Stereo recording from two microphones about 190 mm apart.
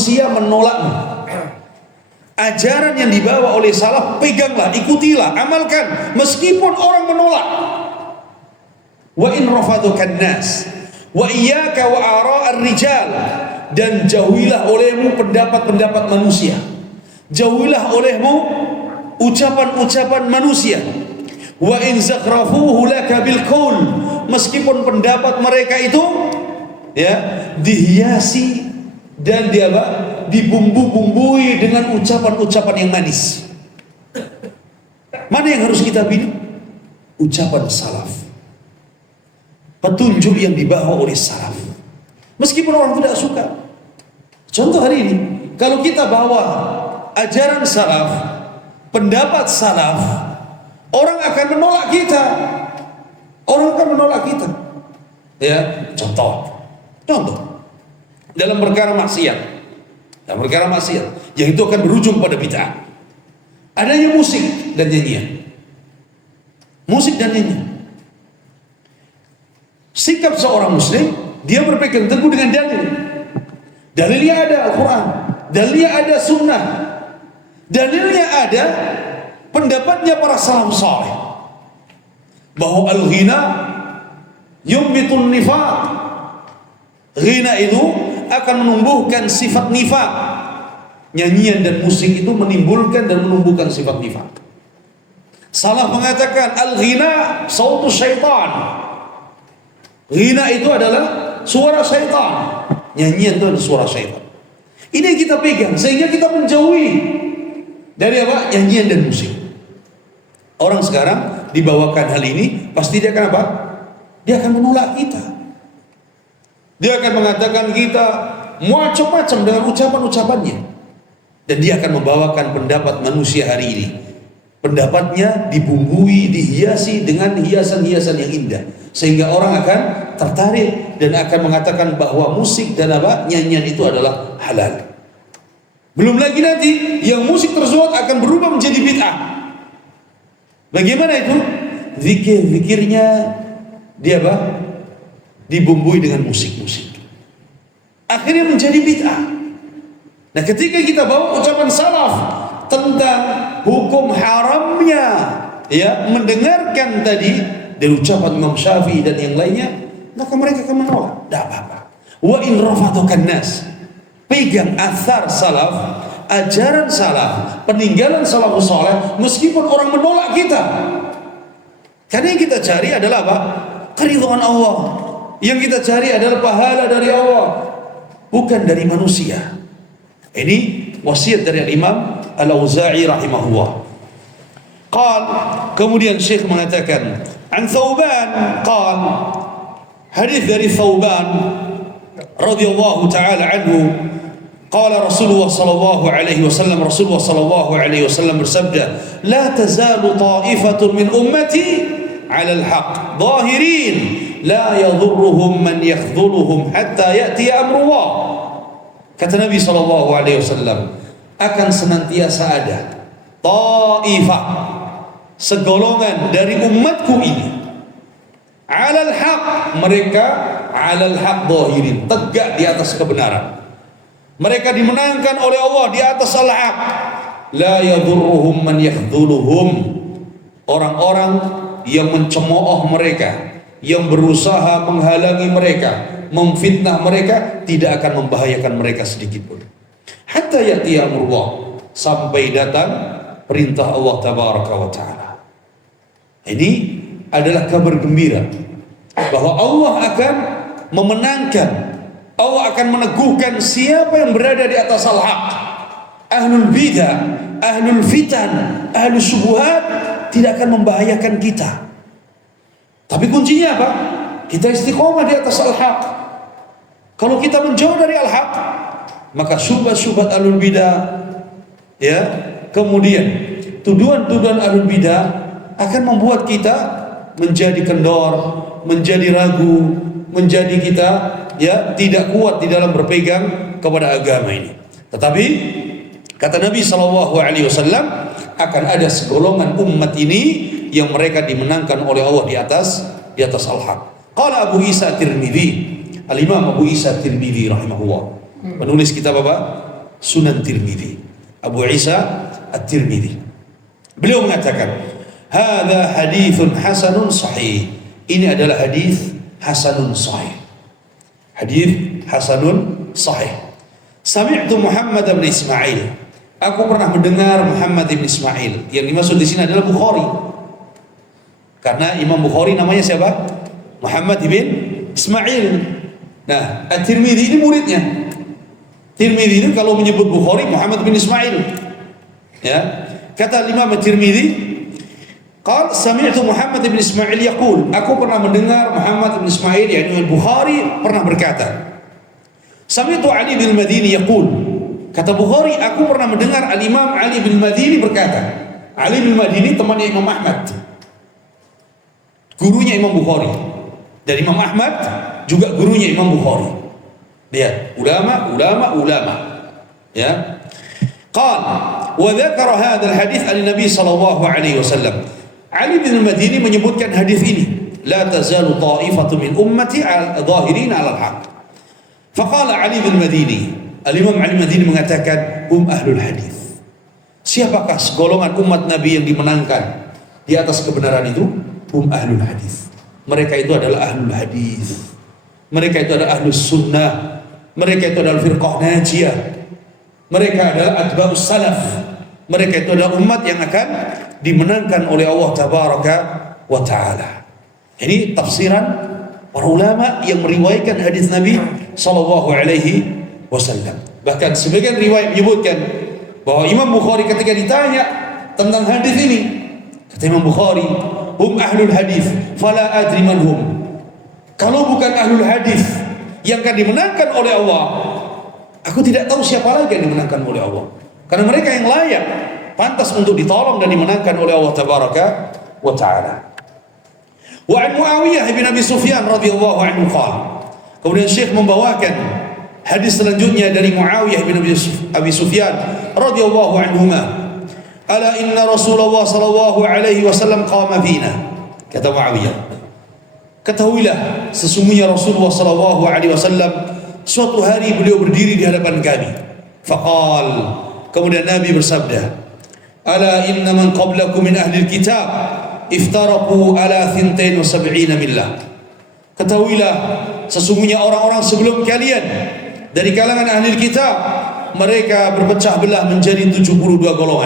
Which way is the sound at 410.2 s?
45° left (ahead or behind).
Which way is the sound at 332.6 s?
50° left (ahead or behind).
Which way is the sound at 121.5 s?
45° left (ahead or behind).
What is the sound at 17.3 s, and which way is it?
A man's voice, 45° left (ahead or behind).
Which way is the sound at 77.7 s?
50° left (ahead or behind).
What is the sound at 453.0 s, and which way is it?
A man's voice, 50° left (ahead or behind).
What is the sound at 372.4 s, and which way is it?
A man's voice, 45° left (ahead or behind).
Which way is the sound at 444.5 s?
50° left (ahead or behind).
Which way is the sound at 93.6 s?
50° left (ahead or behind).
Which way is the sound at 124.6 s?
50° left (ahead or behind).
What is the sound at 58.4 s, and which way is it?
A man's voice, 50° left (ahead or behind).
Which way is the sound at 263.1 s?
45° left (ahead or behind).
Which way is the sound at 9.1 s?
45° left (ahead or behind).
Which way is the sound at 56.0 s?
45° left (ahead or behind).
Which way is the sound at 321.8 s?
50° left (ahead or behind).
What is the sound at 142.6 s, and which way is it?
A man's voice, 45° left (ahead or behind).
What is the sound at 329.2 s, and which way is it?
A woman's voice, 45° left (ahead or behind).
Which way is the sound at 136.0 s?
45° left (ahead or behind).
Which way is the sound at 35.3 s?
45° left (ahead or behind).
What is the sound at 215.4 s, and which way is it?
A man's voice, 45° left (ahead or behind).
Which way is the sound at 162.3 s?
50° left (ahead or behind).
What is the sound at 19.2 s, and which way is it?
A man's voice, 50° left (ahead or behind).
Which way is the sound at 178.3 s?
45° left (ahead or behind).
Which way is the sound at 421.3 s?
50° left (ahead or behind).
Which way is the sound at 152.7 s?
50° left (ahead or behind).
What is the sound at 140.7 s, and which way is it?
A man's voice, 50° left (ahead or behind).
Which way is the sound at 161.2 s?
50° left (ahead or behind).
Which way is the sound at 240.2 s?
50° left (ahead or behind).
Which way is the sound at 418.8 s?
45° left (ahead or behind).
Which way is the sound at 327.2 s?
45° left (ahead or behind).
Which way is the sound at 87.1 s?
45° left (ahead or behind).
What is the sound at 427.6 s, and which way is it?
A man's voice, 45° left (ahead or behind).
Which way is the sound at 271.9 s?
50° left (ahead or behind).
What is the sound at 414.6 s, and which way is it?
A man's voice, 45° left (ahead or behind).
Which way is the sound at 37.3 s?
45° left (ahead or behind).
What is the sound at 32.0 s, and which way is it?
Speech, 45° left (ahead or behind).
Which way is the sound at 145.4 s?
45° left (ahead or behind).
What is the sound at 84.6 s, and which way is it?
A man's voice, 45° left (ahead or behind).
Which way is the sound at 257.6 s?
45° left (ahead or behind).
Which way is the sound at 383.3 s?
45° left (ahead or behind).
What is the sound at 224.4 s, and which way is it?
A man's voice, 45° left (ahead or behind).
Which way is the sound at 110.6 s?
50° left (ahead or behind).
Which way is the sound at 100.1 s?
50° left (ahead or behind).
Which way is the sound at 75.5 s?
45° left (ahead or behind).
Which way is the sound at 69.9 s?
50° left (ahead or behind).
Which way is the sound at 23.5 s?
40° left (ahead or behind).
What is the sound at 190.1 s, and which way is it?
A man's voice, 45° left (ahead or behind).